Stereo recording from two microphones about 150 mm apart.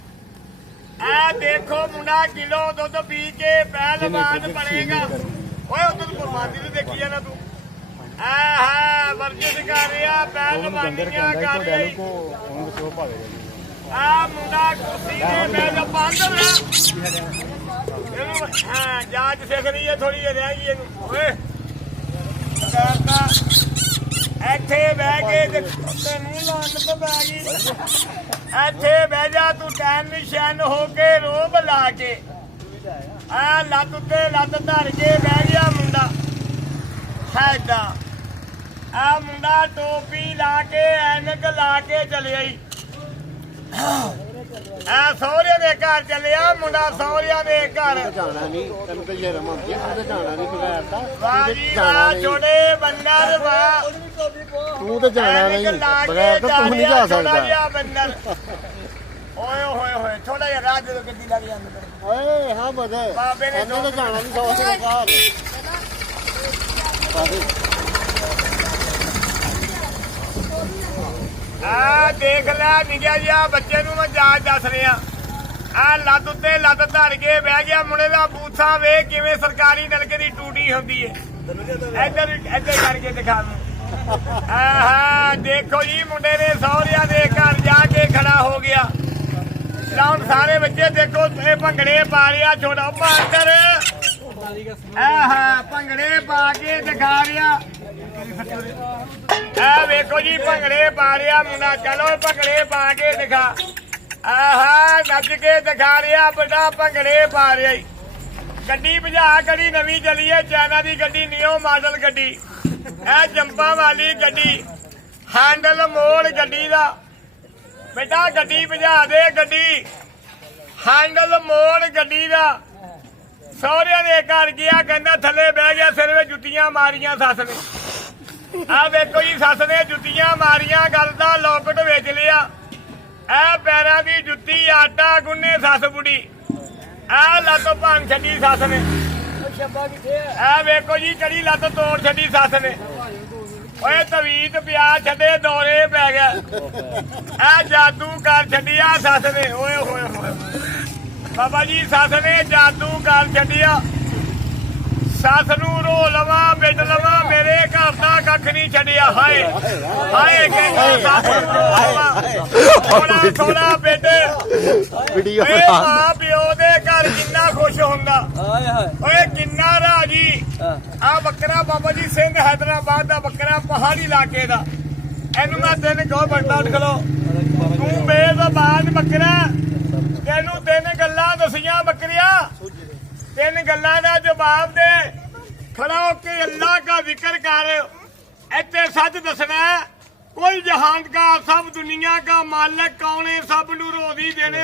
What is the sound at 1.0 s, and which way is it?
Speech, 10° right (ahead or behind).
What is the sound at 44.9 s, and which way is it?
Speech, 15° right (ahead or behind).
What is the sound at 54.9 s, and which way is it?
A man's voice, 30° right (ahead or behind).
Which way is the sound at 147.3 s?
15° right (ahead or behind).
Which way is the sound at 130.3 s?
Centre (ahead or behind).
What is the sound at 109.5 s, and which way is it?
Speech, 15° right (ahead or behind).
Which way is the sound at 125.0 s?
15° right (ahead or behind).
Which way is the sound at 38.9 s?
10° right (ahead or behind).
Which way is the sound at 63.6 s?
30° right (ahead or behind).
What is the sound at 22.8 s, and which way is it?
Vehicle, 10° right (ahead or behind).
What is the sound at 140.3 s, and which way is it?
Speech, 5° left (ahead or behind).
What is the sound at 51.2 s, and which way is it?
A man's voice, 15° right (ahead or behind).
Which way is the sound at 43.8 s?
10° right (ahead or behind).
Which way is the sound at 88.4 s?
10° right (ahead or behind).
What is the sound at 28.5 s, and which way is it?
Speech, 15° right (ahead or behind).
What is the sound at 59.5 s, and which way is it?
Speech, 15° right (ahead or behind).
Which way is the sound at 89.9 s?
10° right (ahead or behind).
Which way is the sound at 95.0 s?
10° left (ahead or behind).